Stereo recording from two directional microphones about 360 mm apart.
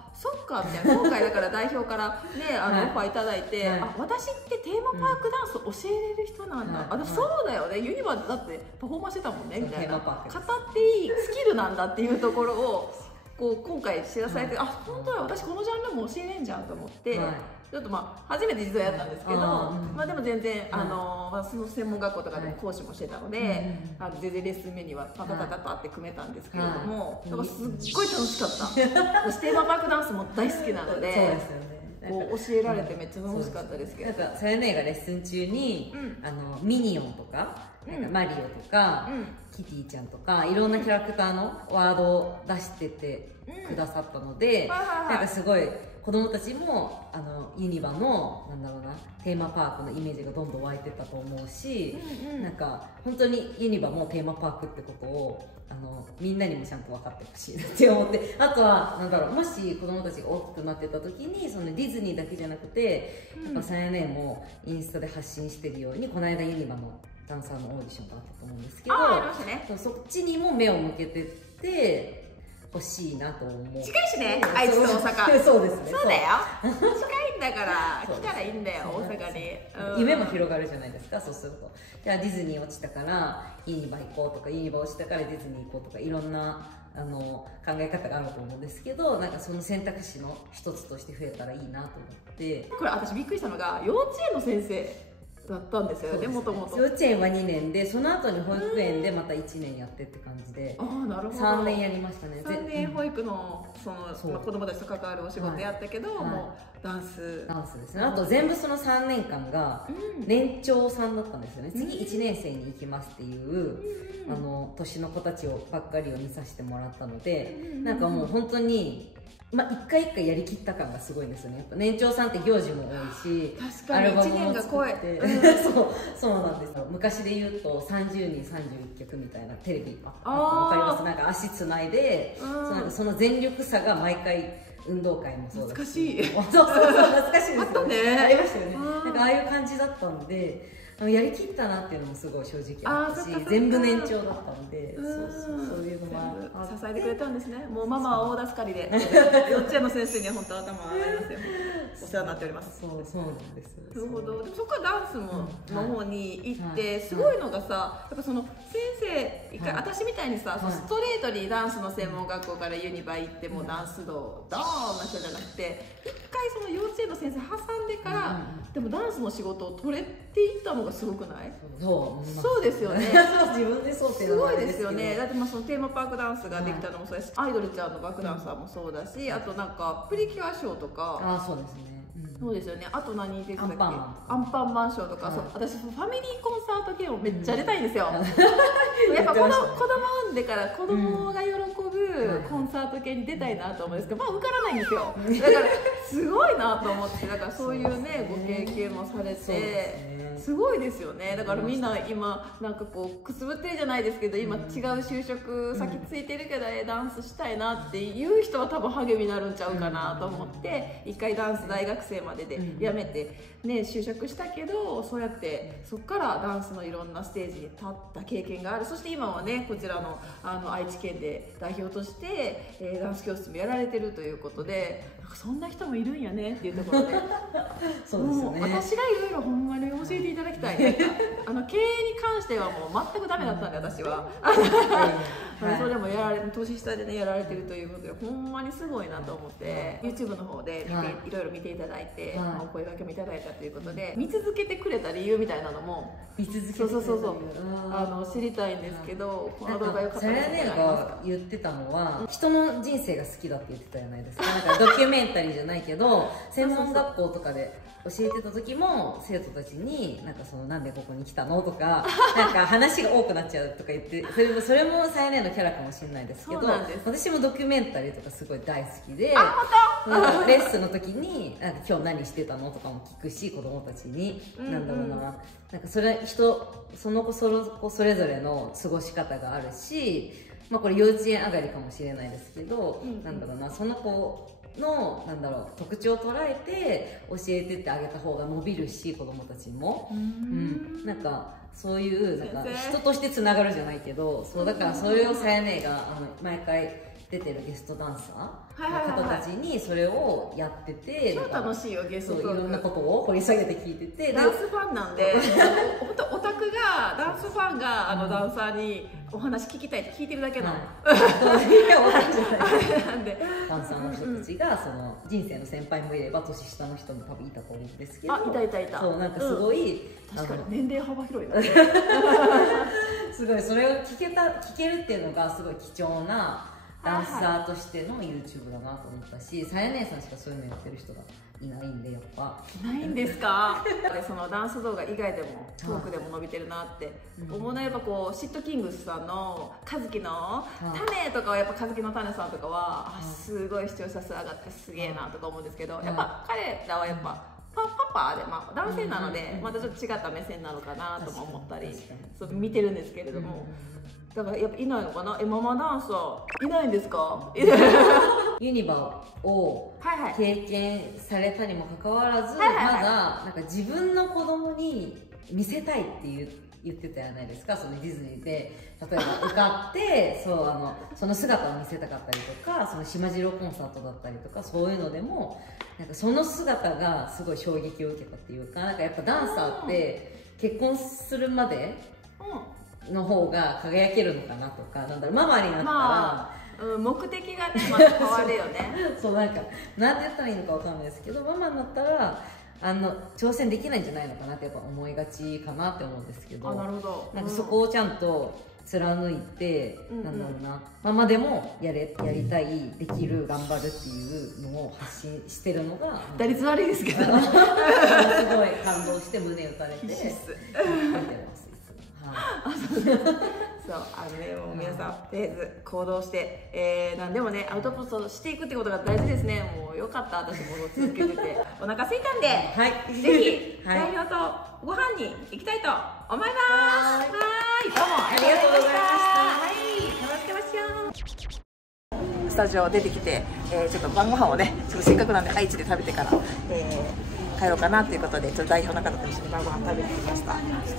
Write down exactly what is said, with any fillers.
そっかみたいな、今回だから代表からねあのオファーいただいて、あ私ってテーマパークダンスを教えれる人なんだ、あそうだよね、ユニバだってパフォーマンスしてたもんねみたいな、語っていいスキルなんだっていうところをこう今回知らされて、あ本当だ私このジャンルも教えれんじゃんと思って。ちょっとまあ初めて実はやったんですけど、まあでも全然あのその専門学校とかでも講師もしてたので、あの全然レッスンメニューはパタパタパって組めたんですけれども、だからすっごい楽しかった。私テーマパークダンスも大好きなので、こう教えられてめっちゃ楽しかったですけど、なんかさやねがレッスン中にあのミニオンとかマリオとかキティちゃんとかいろんなキャラクターのワードを出しててくださったので、なんかすごい子供たちもあのユニバのなんだろうなテーマパークのイメージがどんどん湧いてったと思うし、うん、うん、なんか本当にユニバもテーマパークってことをあのみんなにもちゃんと分かってほしいなって思って、あとはなんだろう、もし子供たちが大きくなってた時にそのディズニーだけじゃなくて、うん、やっぱさやねもインスタで発信してるように、この間ユニバのダンサーのオーディションがあったと思うんですけど、ね、そっちにも目を向けてって欲しいなと思う。近いしね、愛知と大阪。そうですね。そうだよ。近いんだから来たらいいんだよ、大阪に。夢も広がるじゃないですか、そうすると。じゃあディズニー落ちたからユニバ行こうとか、ユニバ落ちたからディズニー行こうとか、いろんなあの考え方があると思うんですけど、なんかその選択肢の一つとして増えたらいいなと思って。これ私びっくりしたのが幼稚園の先生だったんですよね、もともと。幼稚園はにねんで、その後に保育園でまたいちねんやってって感じで、ああなるほど、さんねんやりましたね。さんねん保育のそのまあ子供たちと関わるお仕事やったけど、もうダンスダンスですね。あと全部そのさんねんかんが年長さんだったんですよね。次いちねん生に行きますっていうあの年の子たちをばっかりを見させてもらったので、なんかもう本当にまあ一回一回やりきった感がすごいんですよね。やっぱ年長さんって行事も多いし、確かにいちねんが怖い。そうそうなんですよ。昔で言うとさんじゅうにんさんじゅういっきょくみたいなテレビあったの分かります？なんか足つないで、その全力さが毎回運動会もそうだし、懐かしい。そうそうそう懐かしいですよね。ありましたよね。なんかああいう感じだったんで。やりきったなっていうのもすごい正直あったし、全部年長だったので、そうそうそういうのは支えてくれたんですね。もうママは大助かりで、幼稚園の先生には本当頭上がりますよ。お世話になっております。そうそうなんです。なるほど。でもそこからダンスもの方に行ってすごいのがさ、やっぱその先生一回私みたいにさ、ストレートにダンスの専門学校からユニバ行ってもダンス道ドーンな人じゃなくて、一回その幼稚園の先生挟んでからでもダンスの仕事を取れていったのがすごくない？そうそうですよね。自分でそうってすごいですよね。だってまあそのテーマパークダンスができたのもそうだし、アイドルちゃんのバックダンサーもそうだし、あとなんかプリキュアショーとか、あそうですね。そうですよね。あと何でしたっけ？アンパンマンショーとか、そう私ファミリーコンサート系をめっちゃ出たいんですよ。やっぱ子供産んでから子供が喜ぶコンサート系に出たいなと思うんですけど、まあ受からないんですよ。だからすごいなと思って、だからそういうねご経験もされて。すごいですよね。だからみんな今なんかこうくすぶってるじゃないですけど、今違う就職先ついてるけどダンスしたいなっていう人は多分励みになるんちゃうかなと思って、一回ダンス大学生までで辞めてね就職したけど、そうやってそこからダンスのいろんなステージに立った経験がある。そして今はねこちらのあの愛知県で代表として、えー、ダンス教室もやられてるということで。 そんな人もいるんやねっていうところでそうですよね、私がいろいろほんまに教えていただきたい。なんかあの経営に関してはもう全くダメだったんで、私はそれもやられる、年下でねやられてるということで、ほんまにすごいなと思って YouTube の方で見て、はい、いろいろ見ていただいて、はい、お声掛けもいただいたということで、見続けてくれた理由みたいなのも見続けてくれた理由、そうそうそうあの知りたいんですけど、この動画よかったらさやねが言ってたのは、人の人生が好きだって言ってたじゃないですか。なんかドキュメンタリーじゃないけど専門学校とかで教えてた時も生徒たちになんかそのなんでここに来たのとかなんか話が多くなっちゃうとか言って、それもそれもさやねのキャラかもしれないですけど、私もドキュメンタリーとかすごい大好きで、なんかレッスンの時になんか今日何してたのとかも聞くし、子供たちになんだろうな、なんかそれ人その子その子それぞれの過ごし方があるし、まあこれ幼稚園上がりかもしれないですけど、うんうん、なんだろうな、その子のなんだろう特徴を捉えて教えてってあげた方が伸びるし、子供たちも、うん、なんかそういうなんか人としてつながるじゃないけど、そうだからそれをさやねがあの毎回出てるゲストダンサーの方たちにそれをやってて、超楽しいよゲストトーク、いろんなことを掘り下げて聞いてて、ダンスファンなんで本当オタクがダンスファンがあのダンサーにお話聞きたいって聞いてるだけのなんでダンサーの人たちがその人生の先輩もいれば年下の人も多分いたと思うんですけど、あいたいたいた、そうなんかすごい確かに年齢幅広いなすごいそれを聞けた聞けるっていうのがすごい貴重なダンサーとしての YouTube だなと思ったし、さやねさんしかそういうのやってる人がいないんで、やっぱいないんですかそのダンス動画以外でもトークでも伸びてるなって思うのは、やっぱこうシットキングスさんの和樹の種とかはやっぱ和樹の種さんとかはすごい視聴者数上がってすげえなとか思うんですけど、やっぱ彼らはやっぱパパで、まあ、男性なのでまたちょっと違った目線なのかなとも思ったりそう見てるんですけれども、だからやっぱいないのかな。え、ママダンサーいないんですかユニバを経験されたにもかかわらず、まだなんか自分の子供に見せたいっていう言ってたじゃないですか。そのディズニーで例えば受かってそうあのその姿を見せたかったりとか、そのしまじろうコンサートだったりとか、そういうのでもなんかその姿がすごい衝撃を受けたっていうか、なんかやっぱダンサーって結婚するまでの方が輝けるのかなとか、なんだろう、ママになったら、まあうん、目的がねまた変わるよねそうなんかなんて言ったらいいのかわかんないですけど、ママになったらあの挑戦できないんじゃないのかなってやっぱ思いがちかなって思うんですけど、あ、なるほど、なんかそこをちゃんと貫いて、うん、なんだろうな、ママでもやれやりたい、できる、頑張るっていうのを発信してるのが打率悪いですけどすごい感動して胸打たれて見てます。あ、そうです。そう、あのね、もう皆さんとりあえず行動して、えー、なんでもねアウトプットしていくってことが大事ですね。もうよかった、私も続けててお腹空いたんで、はい、ぜひ代表とご飯に行きたいと思います。はい、どうもありがとうございました。はい、楽しみましょう。スタジオ出てきて、えー、ちょっと晩ご飯をね、ちょっとせっかくなんで愛知で食べてから、えー、帰ろうかなということで、ちょっと代表の方と一緒に晩ご飯食べてきました。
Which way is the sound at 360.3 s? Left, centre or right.
Left.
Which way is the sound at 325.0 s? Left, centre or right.
Left.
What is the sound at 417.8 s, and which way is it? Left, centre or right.
A woman's voice, centre.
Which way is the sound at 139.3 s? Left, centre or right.
Left.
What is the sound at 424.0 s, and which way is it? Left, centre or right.
A woman's voice, centre.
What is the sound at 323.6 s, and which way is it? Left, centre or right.
A woman's voice, left.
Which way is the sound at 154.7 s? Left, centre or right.
Centre.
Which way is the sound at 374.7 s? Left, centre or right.
Left.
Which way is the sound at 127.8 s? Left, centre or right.
Left.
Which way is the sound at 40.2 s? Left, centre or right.
Left.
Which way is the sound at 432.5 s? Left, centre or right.
Centre.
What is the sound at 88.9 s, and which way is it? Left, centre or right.
A woman's voice, left.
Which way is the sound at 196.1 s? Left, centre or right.
Centre.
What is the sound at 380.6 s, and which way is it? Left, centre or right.
A woman's voice, left.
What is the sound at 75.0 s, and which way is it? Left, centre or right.
A woman's voice, centre.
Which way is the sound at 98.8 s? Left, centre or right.
Left.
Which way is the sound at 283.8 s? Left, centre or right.
Left.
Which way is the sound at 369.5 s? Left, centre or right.
Left.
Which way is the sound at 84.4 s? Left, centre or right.
Left.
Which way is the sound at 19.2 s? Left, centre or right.
Left.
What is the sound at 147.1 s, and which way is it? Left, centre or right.
A woman's voice, centre.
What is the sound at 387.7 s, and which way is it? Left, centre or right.
A woman's voice, left.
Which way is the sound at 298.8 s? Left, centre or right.
Centre.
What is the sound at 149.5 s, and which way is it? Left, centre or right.
A woman's voice, centre.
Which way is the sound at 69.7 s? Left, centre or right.
Left.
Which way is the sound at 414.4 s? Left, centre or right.
Centre.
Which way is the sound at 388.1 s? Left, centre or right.
Centre.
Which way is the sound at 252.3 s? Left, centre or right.
Left.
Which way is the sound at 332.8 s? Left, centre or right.
Centre.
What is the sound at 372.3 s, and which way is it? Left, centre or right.
A woman's voice, left.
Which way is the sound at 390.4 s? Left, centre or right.
Left.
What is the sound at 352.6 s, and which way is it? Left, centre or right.
A man's voice, centre.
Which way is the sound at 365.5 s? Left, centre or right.
Left.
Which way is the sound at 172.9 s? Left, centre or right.
Left.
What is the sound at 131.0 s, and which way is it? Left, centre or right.
A woman's voice, left.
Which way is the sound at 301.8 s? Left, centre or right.
Centre.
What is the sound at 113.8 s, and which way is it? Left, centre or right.
A woman's voice, left.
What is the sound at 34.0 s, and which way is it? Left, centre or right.
A woman's voice, left.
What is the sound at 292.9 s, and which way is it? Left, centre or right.
A woman's voice, left.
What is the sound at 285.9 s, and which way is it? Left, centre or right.
A woman's voice, left.